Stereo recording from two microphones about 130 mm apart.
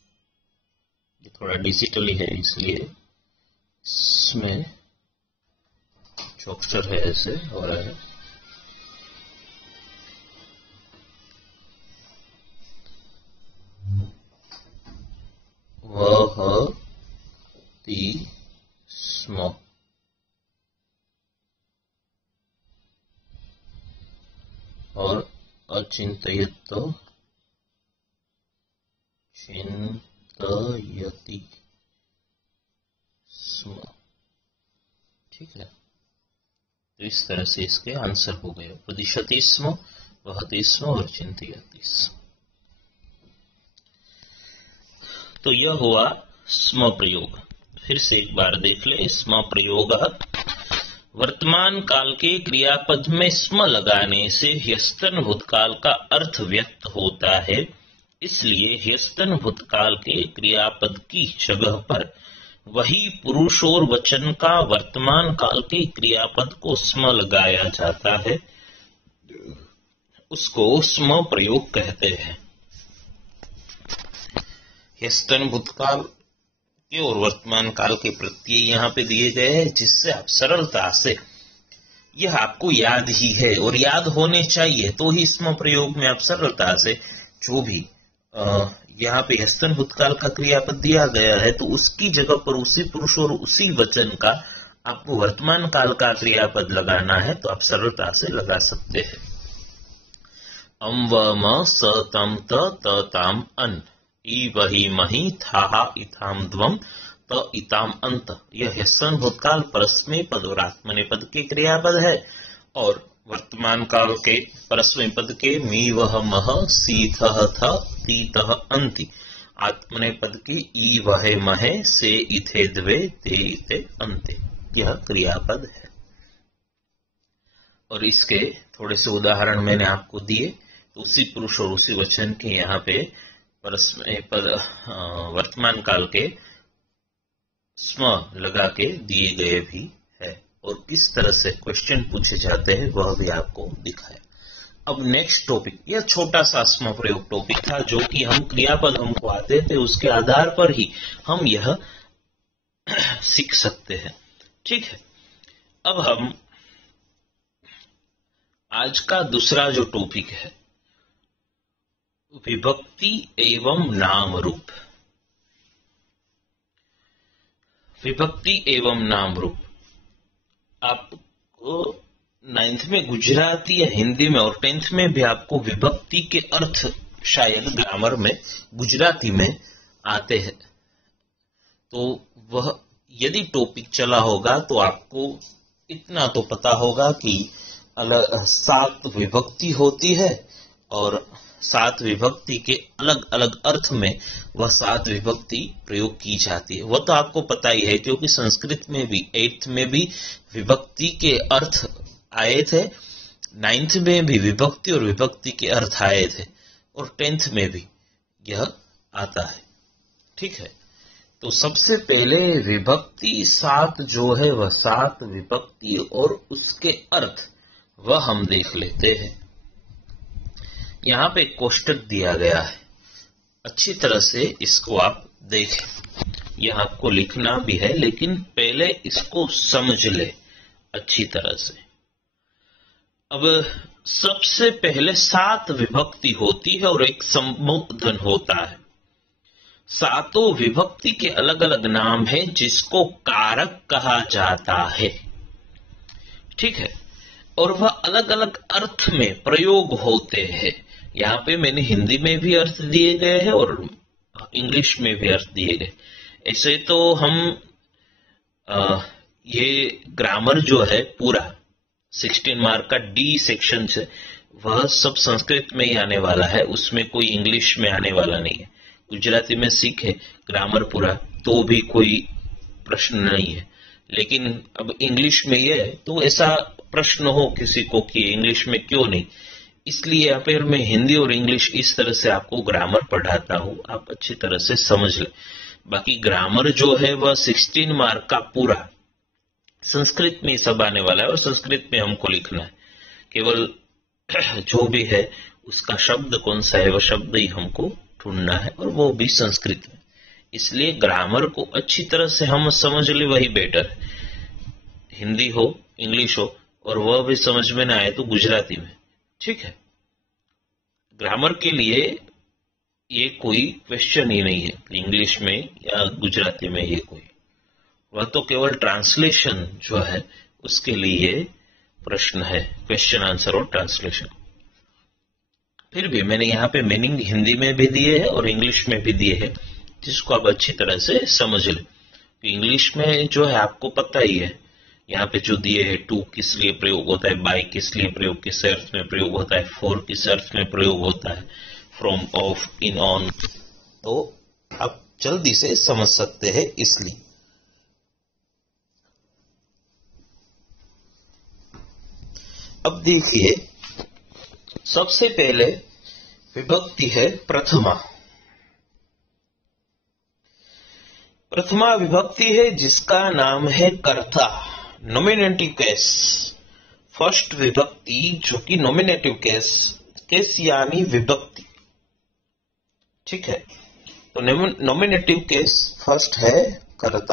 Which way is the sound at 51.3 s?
15° left (ahead or behind).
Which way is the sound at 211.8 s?
20° left (ahead or behind).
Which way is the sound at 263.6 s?
15° right (ahead or behind).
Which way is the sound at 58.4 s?
20° left (ahead or behind).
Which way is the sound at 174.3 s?
Centre (ahead or behind).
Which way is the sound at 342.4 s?
Centre (ahead or behind).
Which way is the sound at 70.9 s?
20° left (ahead or behind).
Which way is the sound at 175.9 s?
10° right (ahead or behind).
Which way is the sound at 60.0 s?
10° left (ahead or behind).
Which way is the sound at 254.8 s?
15° left (ahead or behind).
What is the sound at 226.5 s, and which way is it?
Speech, 15° left (ahead or behind).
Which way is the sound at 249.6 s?
Centre (ahead or behind).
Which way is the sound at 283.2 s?
10° right (ahead or behind).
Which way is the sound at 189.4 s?
Centre (ahead or behind).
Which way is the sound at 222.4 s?
Centre (ahead or behind).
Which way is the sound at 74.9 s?
Centre (ahead or behind).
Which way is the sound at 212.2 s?
20° left (ahead or behind).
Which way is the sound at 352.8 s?
20° left (ahead or behind).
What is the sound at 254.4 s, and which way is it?
Speech, centre (ahead or behind).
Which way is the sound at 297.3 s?
10° right (ahead or behind).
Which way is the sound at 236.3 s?
10° left (ahead or behind).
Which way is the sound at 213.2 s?
5° left (ahead or behind).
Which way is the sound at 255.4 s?
Centre (ahead or behind).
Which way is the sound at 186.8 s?
10° left (ahead or behind).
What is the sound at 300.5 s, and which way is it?
A man's voice, centre (ahead or behind).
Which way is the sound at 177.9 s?
Centre (ahead or behind).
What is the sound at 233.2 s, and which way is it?
A man's voice, 15° left (ahead or behind).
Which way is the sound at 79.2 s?
15° left (ahead or behind).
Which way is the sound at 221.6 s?
15° left (ahead or behind).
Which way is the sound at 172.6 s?
25° left (ahead or behind).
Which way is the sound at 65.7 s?
15° left (ahead or behind).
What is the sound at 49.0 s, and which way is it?
Speech, 20° left (ahead or behind).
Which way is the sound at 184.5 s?
15° right (ahead or behind).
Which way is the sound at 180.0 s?
5° right (ahead or behind).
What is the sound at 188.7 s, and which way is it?
Speech, 20° left (ahead or behind).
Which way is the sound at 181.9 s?
5° right (ahead or behind).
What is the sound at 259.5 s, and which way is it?
A man's voice, centre (ahead or behind).